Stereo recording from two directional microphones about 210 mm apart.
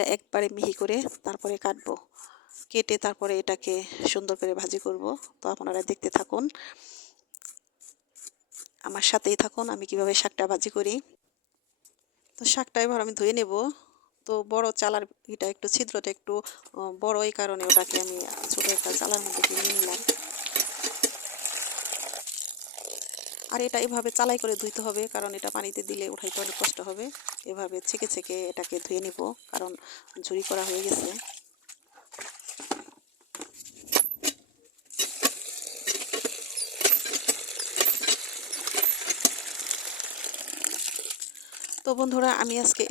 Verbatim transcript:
একবারে মিহি করে তারপরে কাটবো, কেটে তারপরে এটাকে সুন্দর করে ভাজি করব। তো আপনারা দেখতে থাকুন, আমার সাথেই থাকুন আমি কিভাবে শাকটা ভাজি করি। তো শাকটা এবার আমি ধুয়ে নেব। তো বড় চালার এটা একটু ছিদ্রটা একটু বড়, এই কারণে ওটাকে আমি ছোটো একটা চালার মধ্যে দিয়ে নিলাম। আর এটা এভাবে চালাই করে ধুইতে হবে, কারণ এটা পানিতে দিলে উঠাইতে অনেক কষ্ট হবে। এভাবে ছেঁকে ছেঁকে এটাকে ধুয়ে নিব, কারণ ঝুরি করা হয়ে গেছে। তো বন্ধুরা, আমি আজকে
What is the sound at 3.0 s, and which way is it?
Speech, 45° left (ahead or behind).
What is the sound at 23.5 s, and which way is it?
Speech, 35° left (ahead or behind).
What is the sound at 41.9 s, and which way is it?
Speech, 35° left (ahead or behind).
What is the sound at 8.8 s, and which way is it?
Speech, 40° left (ahead or behind).